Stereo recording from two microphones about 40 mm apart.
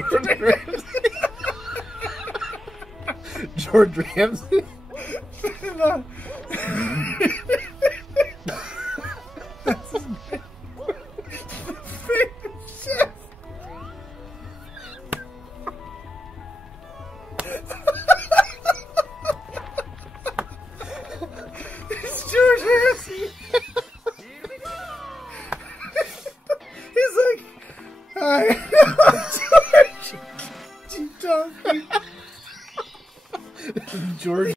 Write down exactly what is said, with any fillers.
George Ramsay. That's his favorite chef. It's George Ramsay. He's like, hi, George. George.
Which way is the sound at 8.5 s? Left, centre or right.
Centre.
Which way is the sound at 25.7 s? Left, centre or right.
Left.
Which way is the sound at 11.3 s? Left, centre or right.
Left.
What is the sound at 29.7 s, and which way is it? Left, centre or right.
Music, left.